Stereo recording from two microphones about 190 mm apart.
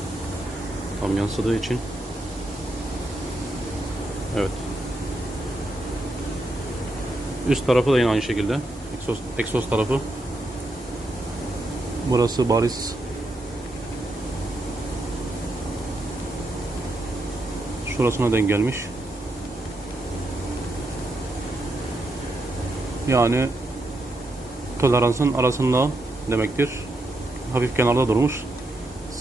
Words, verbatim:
Tam yansıdığı için. Evet. Üst tarafı da yine aynı şekilde. Egzoz, egzoz tarafı. Burası bariz. Şurasına denk gelmiş. Yani toleransın arasında demektir. Hafif kenarda durmuş.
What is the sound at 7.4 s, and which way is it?
Speech, centre (ahead or behind).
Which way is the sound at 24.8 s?
15° right (ahead or behind).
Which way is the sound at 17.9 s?
15° right (ahead or behind).